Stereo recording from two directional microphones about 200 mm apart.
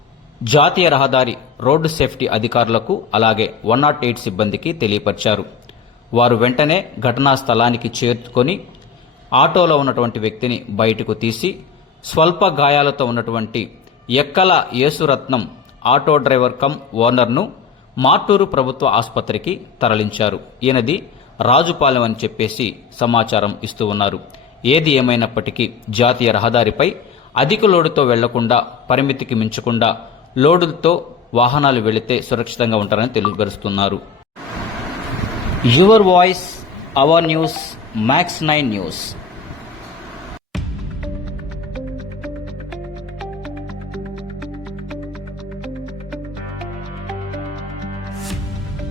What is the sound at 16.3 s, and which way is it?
A man's voice, 30° left (ahead or behind).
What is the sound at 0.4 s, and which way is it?
Speech, 25° left (ahead or behind).